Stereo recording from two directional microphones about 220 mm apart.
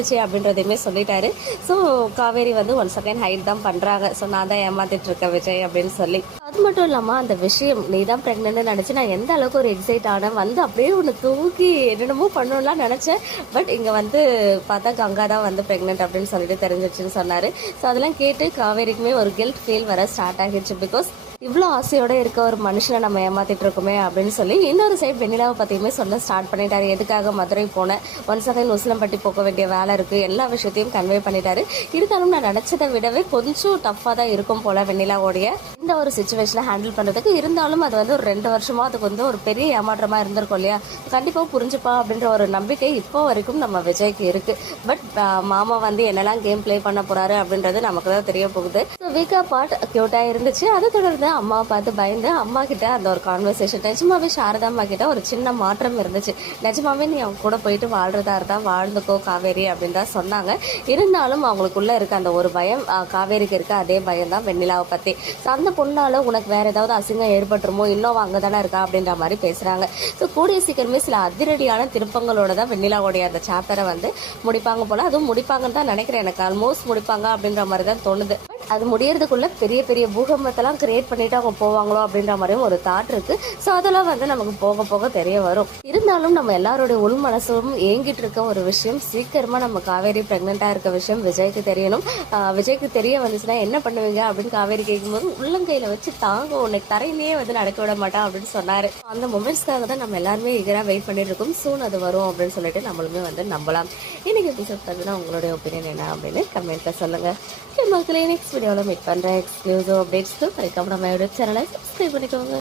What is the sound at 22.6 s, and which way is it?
Speech, 25° right (ahead or behind).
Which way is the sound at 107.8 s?
20° right (ahead or behind).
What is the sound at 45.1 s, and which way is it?
A woman's voice, 20° right (ahead or behind).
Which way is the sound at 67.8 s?
20° right (ahead or behind).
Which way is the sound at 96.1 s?
20° right (ahead or behind).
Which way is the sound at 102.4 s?
20° right (ahead or behind).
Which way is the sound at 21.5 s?
25° right (ahead or behind).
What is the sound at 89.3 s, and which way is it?
Speech, 20° right (ahead or behind).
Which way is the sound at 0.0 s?
25° right (ahead or behind).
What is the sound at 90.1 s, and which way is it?
A woman's voice, 25° right (ahead or behind).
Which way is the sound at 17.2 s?
25° right (ahead or behind).